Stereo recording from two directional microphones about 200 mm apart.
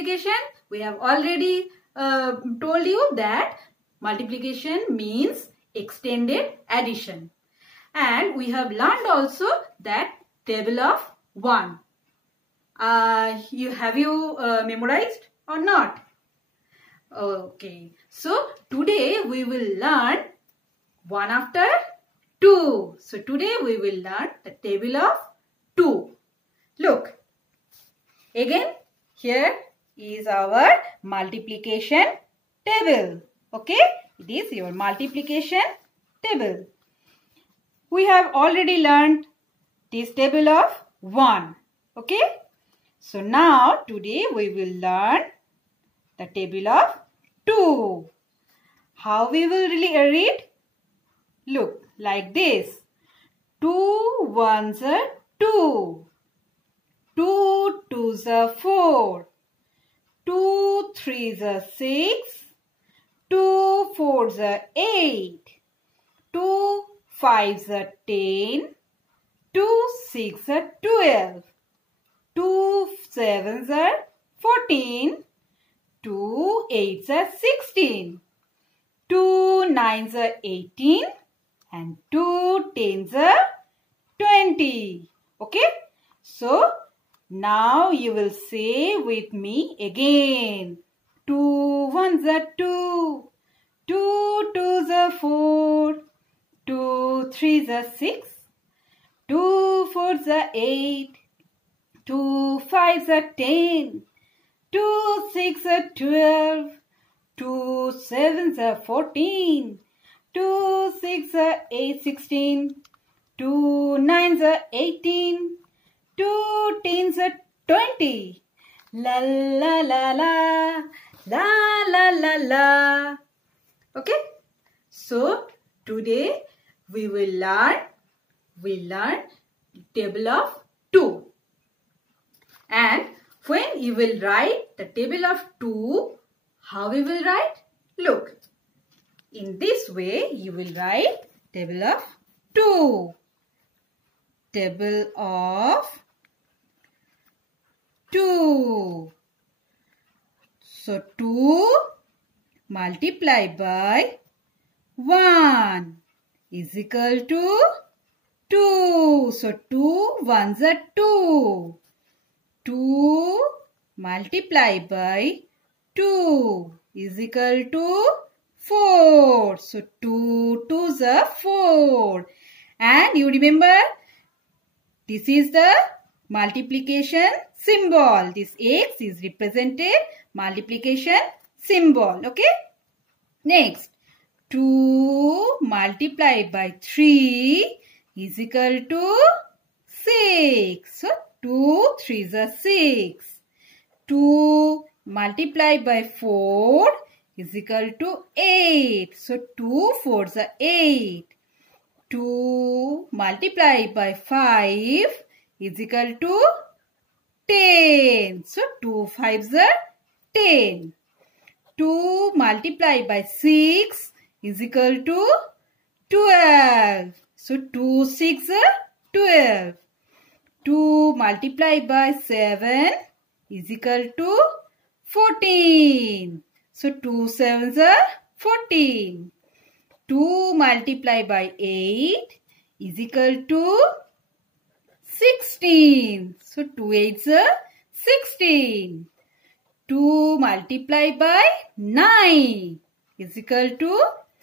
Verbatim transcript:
multiplication, we have already uh, told you that multiplication means extended addition. And we have learned also that table of one. Uh, you have you uh, memorized or not? Okay. So today we will learn one after two. So today we will learn the table of two. Look. Again, here is our multiplication table. Okay. It is your multiplication table. We have already learned this table of one. Okay. So now today we will learn the table of two. How we will really read? Look, like this. two ones are two. two twos are four. two threes are six. two fours are eight. two fives are ten. two six are twelve. two sevens are fourteen. two eights are sixteen. two nines are eighteen. And two tens are twenty. Okay. So now you will say with me again. two ones are two. two twos are four. two threes are six. two fours are eight. two fives are ten. two six are twelve. two sevens are fourteen. two six are eight, sixteen. two nines are eighteen. two tens are twenty. La la la la. La la la la. Okay. So today we will learn. We learn table of two. And when you will write the table of two, how we will write? Look. In this way, you will write table of two. Table of two. So, two multiplied by one is equal to two. So, two ones are two. two multiplied by two is equal to four. So, two twos are four. And you remember, this is the multiplication symbol. This X is represented multiplication symbol. Okay. Next, two multiplied by three is equal to six. So, two threes are six. two multiplied by four is equal to eight. So, two fours are eight. two multiplied by five is equal to ten. So, two fives are ten. two multiplied by six is equal to twelve. So, two six are twelve. two multiplied by seven is equal to fourteen. So, two sevens are fourteen. two multiplied by eight is equal to sixteen. So, two eights are sixteen. two multiplied by nine is equal to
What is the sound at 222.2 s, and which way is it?
A woman's voice, 45° right (ahead or behind).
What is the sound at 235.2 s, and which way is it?
A woman's voice, 45° right (ahead or behind).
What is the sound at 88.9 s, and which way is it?
Speech, 5° left (ahead or behind).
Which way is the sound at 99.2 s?
5° left (ahead or behind).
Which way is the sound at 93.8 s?
Centre (ahead or behind).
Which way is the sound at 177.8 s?
50° right (ahead or behind).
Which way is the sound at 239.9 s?
45° right (ahead or behind).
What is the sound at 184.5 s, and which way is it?
Speech, 45° right (ahead or behind).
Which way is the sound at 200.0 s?
45° right (ahead or behind).